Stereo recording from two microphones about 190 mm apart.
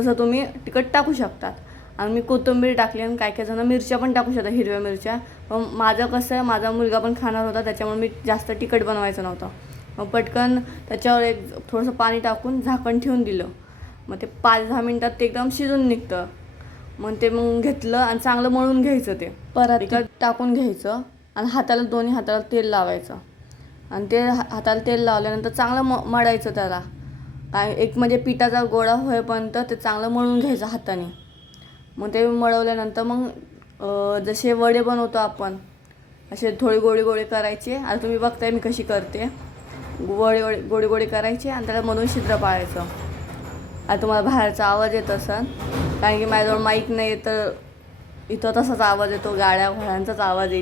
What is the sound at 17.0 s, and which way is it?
A woman's voice, 15° left (ahead or behind).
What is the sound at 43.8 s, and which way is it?
A woman's voice, 15° left (ahead or behind).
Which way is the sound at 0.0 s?
10° left (ahead or behind).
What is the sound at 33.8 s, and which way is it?
A woman's voice, 15° left (ahead or behind).